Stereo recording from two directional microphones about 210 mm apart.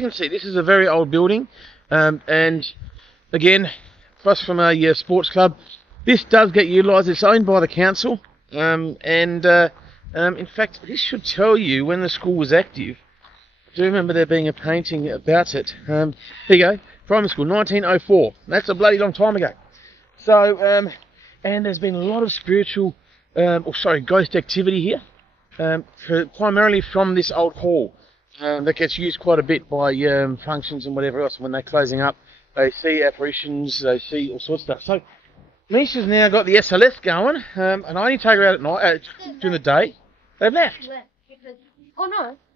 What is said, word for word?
You can see this is a very old building, um, and again, for us from a uh, sports club, this does get utilised. It's owned by the council, um, and uh, um, in fact, this should tell you when the school was active. I do remember there being a painting about it. Um, here you go, primary school, nineteen oh four. That's a bloody long time ago. So, um, and there's been a lot of spiritual, um, or sorry, ghost activity here, um, for, primarily from this old hall. Um, that gets used quite a bit by um, functions and whatever else. When they're closing up, they see apparitions, they see all sorts of stuff. So Misha's now got the S L S going, um, and I only take her out at night, uh, during the day. They've left. Oh no.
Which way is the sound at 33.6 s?
5° left (ahead or behind).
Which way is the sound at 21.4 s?
15° left (ahead or behind).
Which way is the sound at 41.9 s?
35° left (ahead or behind).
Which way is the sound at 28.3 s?
Centre (ahead or behind).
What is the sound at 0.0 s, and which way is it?
A man's voice, centre (ahead or behind).